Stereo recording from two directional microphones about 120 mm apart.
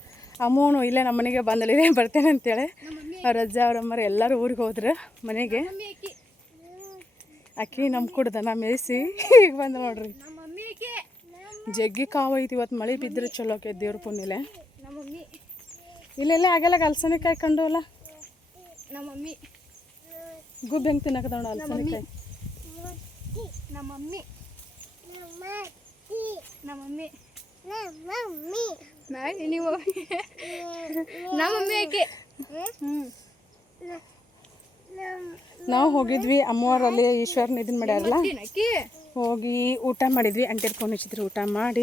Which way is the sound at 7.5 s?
20° left (ahead or behind).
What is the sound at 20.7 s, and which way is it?
Speech, 45° left (ahead or behind).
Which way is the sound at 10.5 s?
15° right (ahead or behind).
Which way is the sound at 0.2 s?
20° left (ahead or behind).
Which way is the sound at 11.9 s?
25° left (ahead or behind).